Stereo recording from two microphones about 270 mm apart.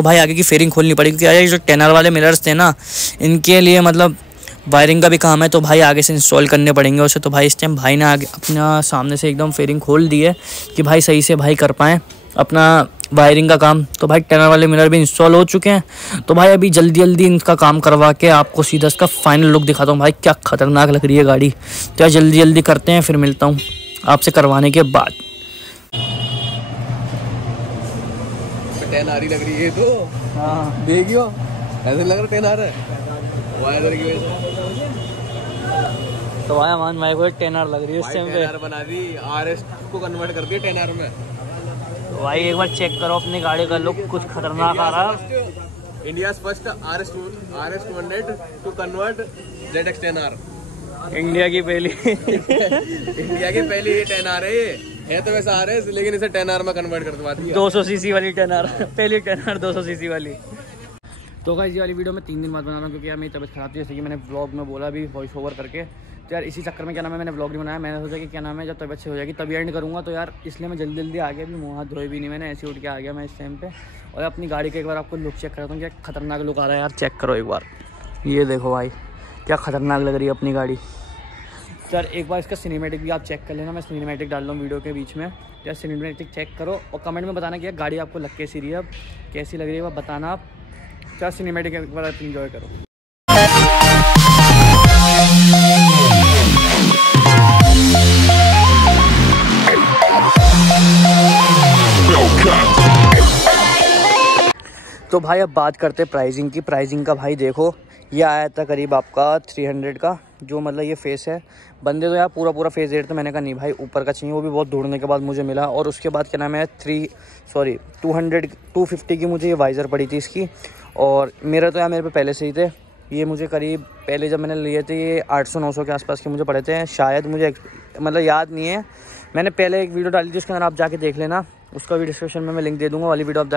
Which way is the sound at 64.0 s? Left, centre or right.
Centre.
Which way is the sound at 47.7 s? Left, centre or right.
Centre.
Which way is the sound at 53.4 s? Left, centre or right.
Centre.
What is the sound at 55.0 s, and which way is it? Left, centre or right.
Speech, right.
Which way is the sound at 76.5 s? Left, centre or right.
Right.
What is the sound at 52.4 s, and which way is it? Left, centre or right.
Speech, right.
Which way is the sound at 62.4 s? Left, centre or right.
Left.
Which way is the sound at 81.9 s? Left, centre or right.
Centre.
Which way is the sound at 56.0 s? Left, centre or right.
Centre.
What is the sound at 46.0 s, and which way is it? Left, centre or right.
Speech, centre.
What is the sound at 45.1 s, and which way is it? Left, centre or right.
Speech, right.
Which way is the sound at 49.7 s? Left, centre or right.
Right.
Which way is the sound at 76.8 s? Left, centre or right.
Centre.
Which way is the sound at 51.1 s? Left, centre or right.
Centre.